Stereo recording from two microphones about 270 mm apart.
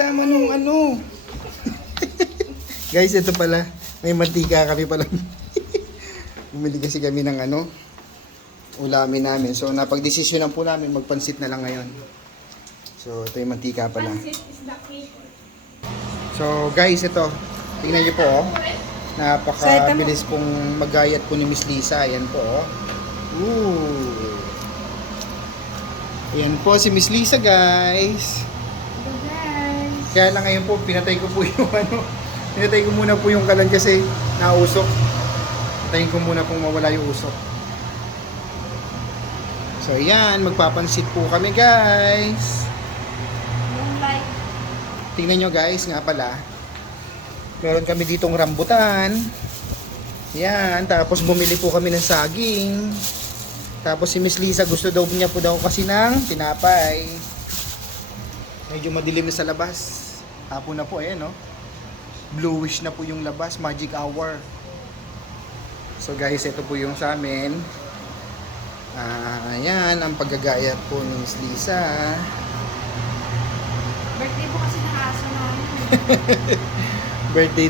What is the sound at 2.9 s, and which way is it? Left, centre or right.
A man's voice, centre.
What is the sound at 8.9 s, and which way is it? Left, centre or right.
A man's voice, centre.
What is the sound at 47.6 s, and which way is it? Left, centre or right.
Speech, centre.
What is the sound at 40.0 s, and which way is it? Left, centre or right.
Speech, left.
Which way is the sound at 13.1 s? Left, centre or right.
Centre.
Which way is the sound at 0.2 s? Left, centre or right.
Left.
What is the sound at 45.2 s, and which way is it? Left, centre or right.
Speech, left.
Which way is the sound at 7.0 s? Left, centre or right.
Centre.